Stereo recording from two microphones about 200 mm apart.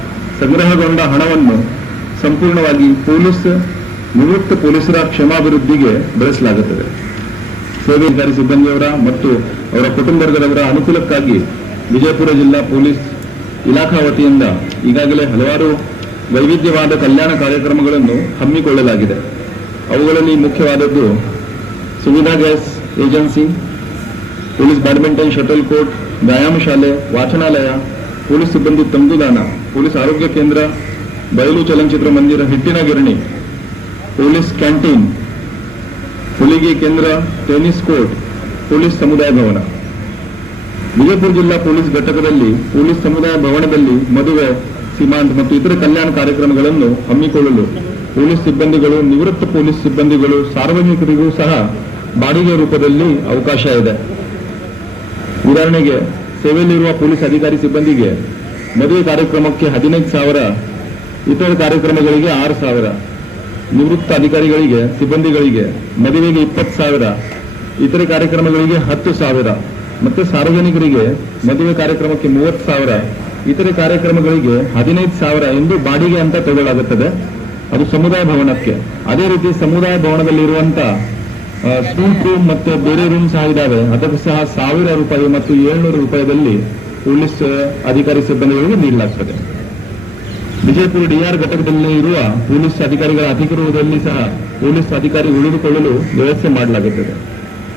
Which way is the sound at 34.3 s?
30° left (ahead or behind).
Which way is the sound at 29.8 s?
30° left (ahead or behind).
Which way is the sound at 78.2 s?
30° left (ahead or behind).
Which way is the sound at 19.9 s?
30° left (ahead or behind).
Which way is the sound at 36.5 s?
30° left (ahead or behind).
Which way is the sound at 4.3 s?
25° left (ahead or behind).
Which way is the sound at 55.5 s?
30° left (ahead or behind).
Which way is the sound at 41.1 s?
25° left (ahead or behind).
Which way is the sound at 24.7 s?
30° left (ahead or behind).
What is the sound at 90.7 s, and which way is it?
A man's voice, 30° left (ahead or behind).